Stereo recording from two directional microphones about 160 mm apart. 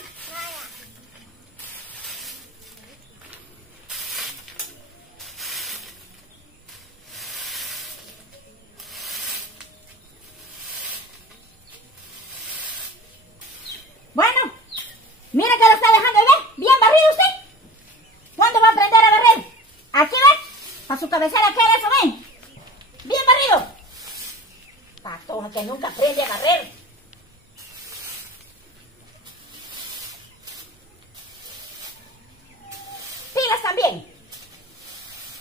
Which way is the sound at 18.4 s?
20° left (ahead or behind).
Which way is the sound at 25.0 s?
25° left (ahead or behind).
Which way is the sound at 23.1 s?
25° left (ahead or behind).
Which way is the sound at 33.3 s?
20° left (ahead or behind).